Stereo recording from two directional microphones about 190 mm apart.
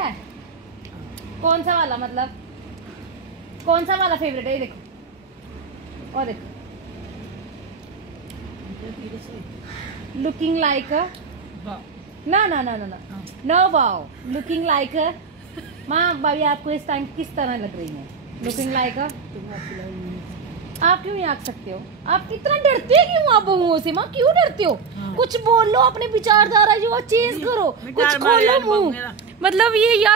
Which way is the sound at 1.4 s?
40° right (ahead or behind).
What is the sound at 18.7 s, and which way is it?
A woman's voice, 40° right (ahead or behind).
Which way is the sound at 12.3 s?
35° right (ahead or behind).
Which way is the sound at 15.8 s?
40° right (ahead or behind).